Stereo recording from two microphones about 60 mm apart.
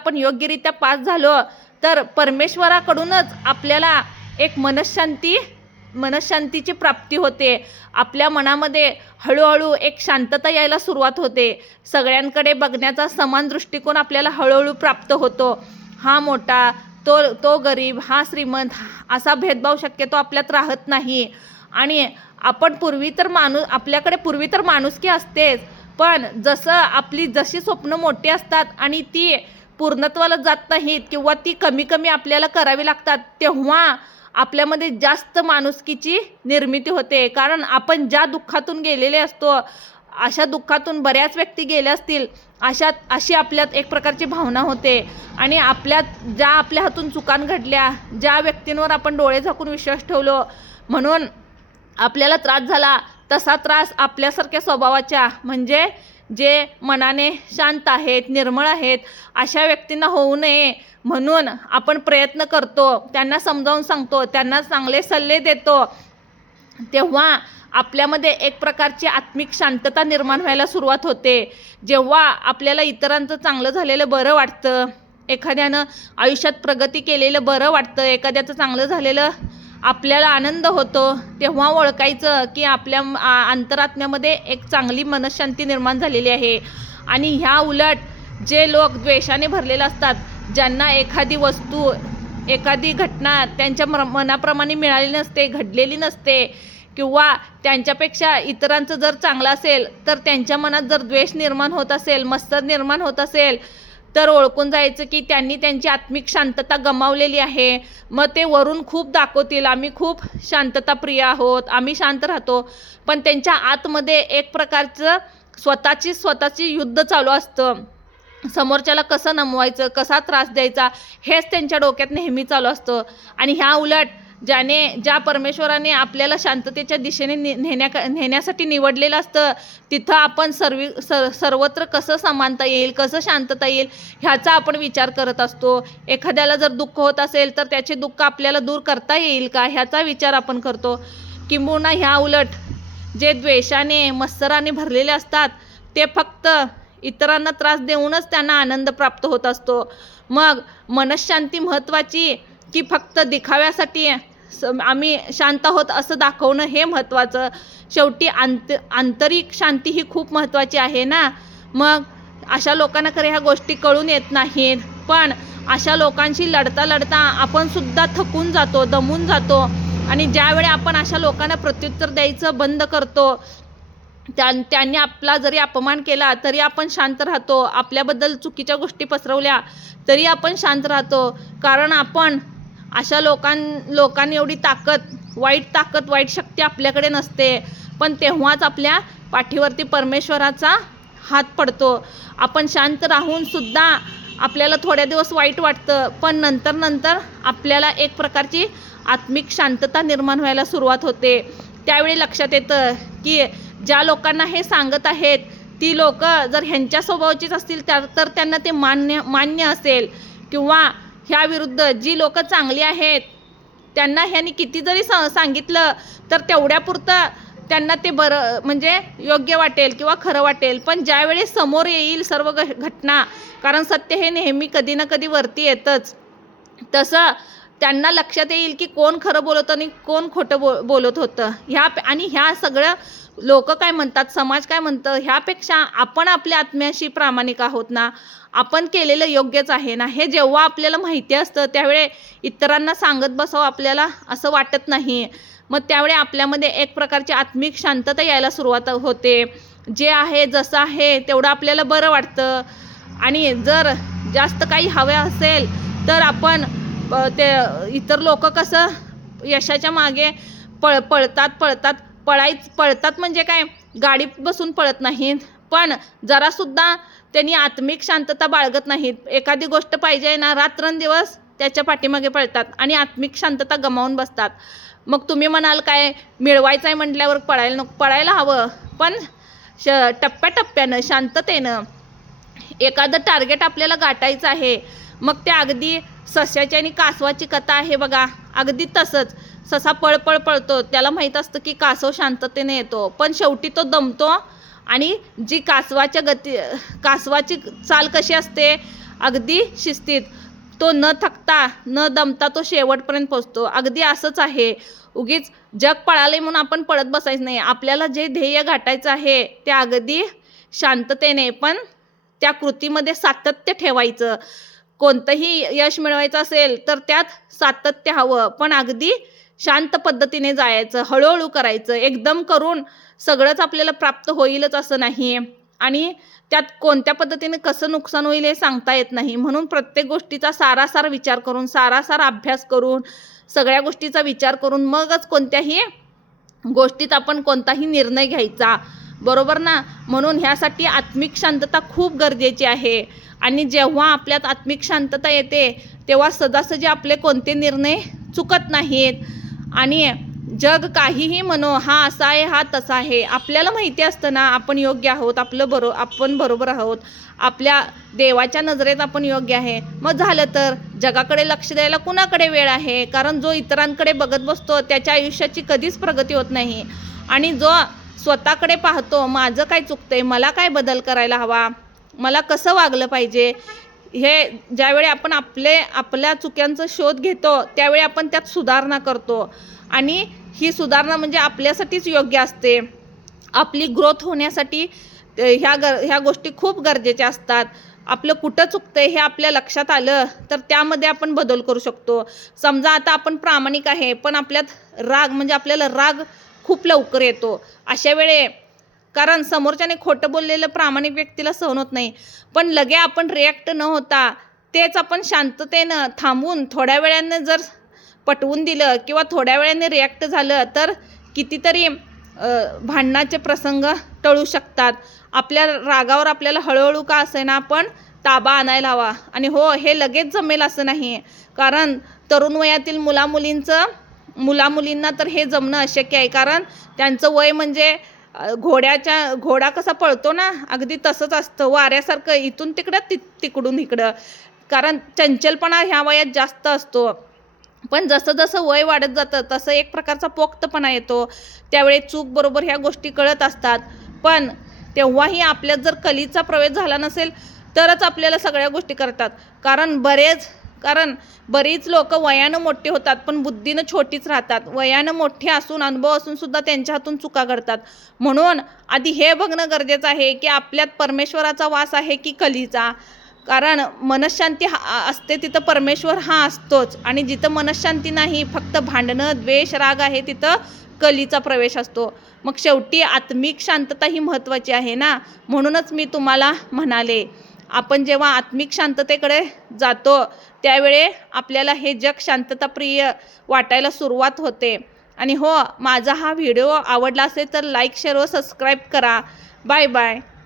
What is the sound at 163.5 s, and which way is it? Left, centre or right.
A woman's voice, right.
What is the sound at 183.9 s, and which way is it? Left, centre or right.
A woman's voice, right.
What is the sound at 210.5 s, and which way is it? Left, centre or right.
A woman's voice, right.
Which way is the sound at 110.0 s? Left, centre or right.
Right.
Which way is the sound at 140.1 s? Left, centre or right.
Right.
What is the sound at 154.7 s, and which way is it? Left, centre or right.
A woman's voice, right.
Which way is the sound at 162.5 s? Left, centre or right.
Right.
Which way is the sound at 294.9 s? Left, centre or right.
Right.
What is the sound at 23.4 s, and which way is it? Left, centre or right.
A woman's voice, right.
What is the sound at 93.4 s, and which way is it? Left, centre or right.
A woman's voice, right.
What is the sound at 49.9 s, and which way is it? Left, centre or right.
A woman's voice, right.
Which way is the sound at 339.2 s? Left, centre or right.
Right.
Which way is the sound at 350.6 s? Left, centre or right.
Right.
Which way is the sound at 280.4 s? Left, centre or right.
Right.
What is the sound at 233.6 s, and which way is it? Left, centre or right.
A woman's voice, right.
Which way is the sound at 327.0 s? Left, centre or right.
Right.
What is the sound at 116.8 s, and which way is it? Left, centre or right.
A woman's voice, right.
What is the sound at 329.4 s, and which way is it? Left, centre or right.
A woman's voice, centre.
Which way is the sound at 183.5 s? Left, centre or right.
Centre.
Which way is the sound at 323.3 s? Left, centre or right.
Right.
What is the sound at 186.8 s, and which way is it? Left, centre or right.
A woman's voice, right.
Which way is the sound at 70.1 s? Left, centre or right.
Right.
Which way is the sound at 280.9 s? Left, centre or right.
Right.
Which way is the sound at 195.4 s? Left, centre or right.
Right.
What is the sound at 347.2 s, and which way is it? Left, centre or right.
A woman's voice, centre.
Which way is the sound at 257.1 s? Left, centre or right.
Right.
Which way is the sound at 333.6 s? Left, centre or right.
Right.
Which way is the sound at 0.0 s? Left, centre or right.
Right.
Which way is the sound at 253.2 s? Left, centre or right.
Right.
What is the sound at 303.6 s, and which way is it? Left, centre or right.
A woman's voice, right.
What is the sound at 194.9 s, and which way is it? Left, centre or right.
A woman's voice, right.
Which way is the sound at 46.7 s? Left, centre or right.
Right.